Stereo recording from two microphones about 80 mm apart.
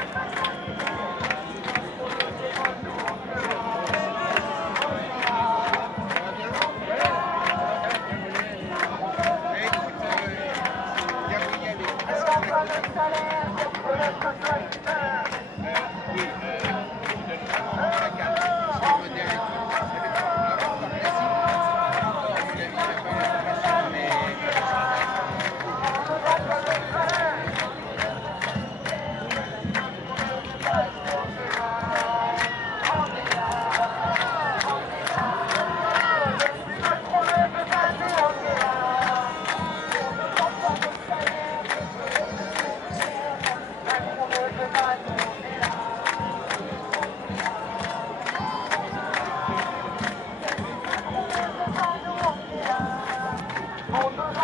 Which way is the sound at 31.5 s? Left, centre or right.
Centre.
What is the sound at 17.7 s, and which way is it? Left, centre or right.
Chant, centre.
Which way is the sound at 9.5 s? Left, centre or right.
Centre.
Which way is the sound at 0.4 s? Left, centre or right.
Right.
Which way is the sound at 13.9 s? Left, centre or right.
Centre.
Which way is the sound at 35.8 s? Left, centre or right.
Right.